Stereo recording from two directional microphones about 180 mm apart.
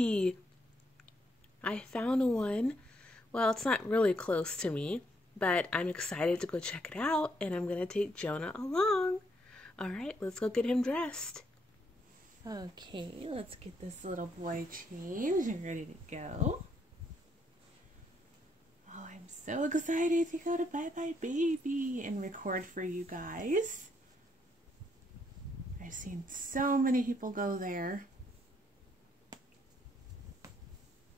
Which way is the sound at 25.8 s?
45° right (ahead or behind).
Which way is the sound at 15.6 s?
40° right (ahead or behind).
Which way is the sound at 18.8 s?
40° right (ahead or behind).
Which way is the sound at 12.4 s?
20° right (ahead or behind).